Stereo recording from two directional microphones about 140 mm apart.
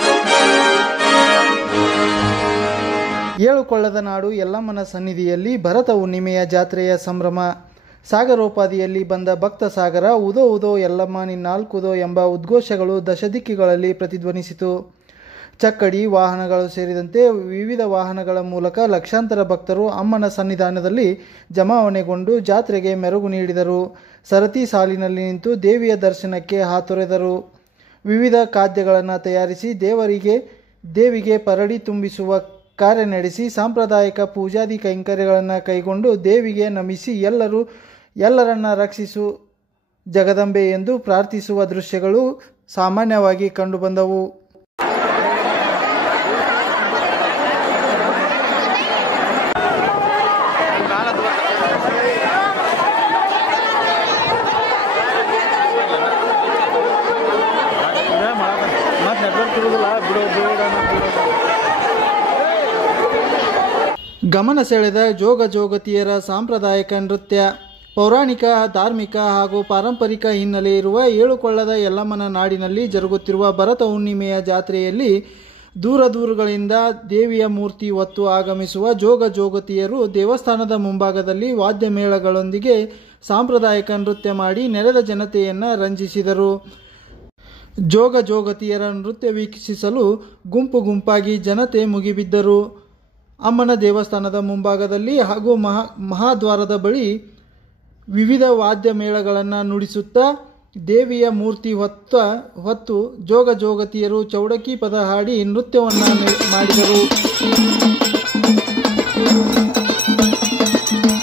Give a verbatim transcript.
ಏಳುಕೊಳ್ಳದ ನಾಡು ಯಲ್ಲಮ್ಮನ ಸನ್ನಿಧಿಯಲ್ಲಿ ಭರತ ಹುಣ್ಣಿಮೆಯ ಜಾತ್ರೆಯ ಸಂಭ್ರಮ. ಸಾಗರೋಪಾದಿಯಲ್ಲಿ ಬಂದ ಭಕ್ತ ಸಾಗರ ಉದೋ ಉದೋ ಯಲ್ಲಮ್ಮ ನಿನ್ನಾಲ್ಕುದೋ ಎಂಬ ಉದ್ಘೋಷಗಳು ದಶದಿಕ್ಕಿಗಳಲ್ಲಿ ಪ್ರತಿಧ್ವನಿಸಿತು. ಚಕ್ಕಡಿ ವಾಹನಗಳು ಸೇರಿದಂತೆ ವಿವಿಧ ವಾಹನಗಳ ಮೂಲಕ ಲಕ್ಷಾಂತರ ಭಕ್ತರು ಅಮ್ಮನ ಸನ್ನಿಧಾನದಲ್ಲಿ ಜಮಾವಣೆಗೊಂಡು ಜಾತ್ರೆಗೆ ಮೆರುಗು ನೀಡಿದರು. ಸರತಿ ಸಾಲಿನಲ್ಲಿ ನಿಂತು ದೇವಿಯ ದರ್ಶನಕ್ಕೆ ಹಾತೊರೆದರು. ವಿವಿಧ ಖಾದ್ಯಗಳನ್ನು ತಯಾರಿಸಿ ದೇವರಿಗೆ ದೇವಿಗೆ ಪರಡಿ ತುಂಬಿಸುವ ಕಾರ್ಯ ನಡೆಸಿ ಸಾಂಪ್ರದಾಯಿಕ ಪೂಜಾದಿ ಕೈಂಕರ್ಯಗಳನ್ನು ಕೈಗೊಂಡು ದೇವಿಗೆ ನಮಿಸಿ ಎಲ್ಲರೂ ಎಲ್ಲರನ್ನ ರಕ್ಷಿಸು ಜಗದಂಬೆ ಎಂದು ಪ್ರಾರ್ಥಿಸುವ ದೃಶ್ಯಗಳು ಸಾಮಾನ್ಯವಾಗಿ ಕಂಡುಬಂದವು. ಗಮನ ಸೆಳೆದ ಜೋಗ ಜೋಗತಿಯರ ಸಾಂಪ್ರದಾಯಿಕ ನೃತ್ಯ. ಪೌರಾಣಿಕ, ಧಾರ್ಮಿಕ ಹಾಗೂ ಪಾರಂಪರಿಕ ಹಿನ್ನೆಲೆ ಇರುವ ಏಳುಕೊಳ್ಳದ ಯಲ್ಲಮ್ಮನ ನಾಡಿನಲ್ಲಿ ಜರುಗುತ್ತಿರುವ ಭರತ ಹುಣ್ಣಿಮೆಯ ಜಾತ್ರೆಯಲ್ಲಿ ದೂರ ದೂರುಗಳಿಂದ ದೇವಿಯ ಮೂರ್ತಿ ಹೊತ್ತು ಆಗಮಿಸುವ ಜೋಗ ಜೋಗತಿಯರು ದೇವಸ್ಥಾನದ ಮುಂಭಾಗದಲ್ಲಿ ವಾದ್ಯ ಮೇಳಗಳೊಂದಿಗೆ ಸಾಂಪ್ರದಾಯಿಕ ನೃತ್ಯ ಮಾಡಿ ನೆರೆದ ಜನತೆಯನ್ನು ರಂಜಿಸಿದರು. ಜೋಗ ಜೋಗತಿಯರ ನೃತ್ಯ ವೀಕ್ಷಿಸಲು ಗುಂಪು ಗುಂಪಾಗಿ ಜನತೆ ಮುಗಿಬಿದ್ದರು. ಅಮ್ಮನ ದೇವಸ್ಥಾನದ ಮುಂಭಾಗದಲ್ಲಿ ಹಾಗೂ ಮಹಾ ಮಹಾದ್ವಾರದ ಬಳಿ ವಿವಿಧ ವಾದ್ಯ ಮೇಳಗಳನ್ನು ನುಡಿಸುತ್ತಾ ದೇವಿಯ ಮೂರ್ತಿ ಹೊತ್ತ ಹೊತ್ತು ಜೋಗ ಜೋಗತಿಯರು ಚೌಡಕಿ ಪದ ಹಾಡಿ ನೃತ್ಯವನ್ನು ಮಾಡಿದರು.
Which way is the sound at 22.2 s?
25° right (ahead or behind).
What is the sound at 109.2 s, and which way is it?
Music, 15° right (ahead or behind).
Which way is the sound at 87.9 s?
45° right (ahead or behind).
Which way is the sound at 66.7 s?
45° right (ahead or behind).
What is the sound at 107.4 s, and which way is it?
Music, 10° right (ahead or behind).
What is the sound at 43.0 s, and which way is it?
Speech, 5° right (ahead or behind).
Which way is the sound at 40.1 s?
25° right (ahead or behind).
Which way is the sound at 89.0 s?
45° right (ahead or behind).